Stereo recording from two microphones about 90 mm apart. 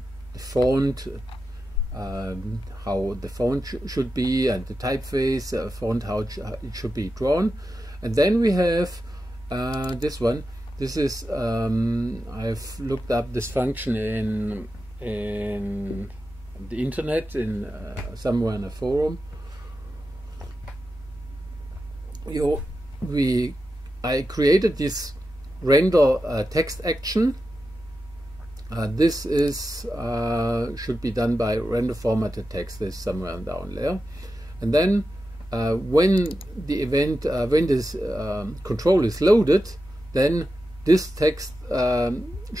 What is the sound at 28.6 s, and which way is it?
Speech, 45° right (ahead or behind).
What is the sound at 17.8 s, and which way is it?
Speech, 45° right (ahead or behind).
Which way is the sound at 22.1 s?
50° right (ahead or behind).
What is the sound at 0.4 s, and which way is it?
Speech, 40° right (ahead or behind).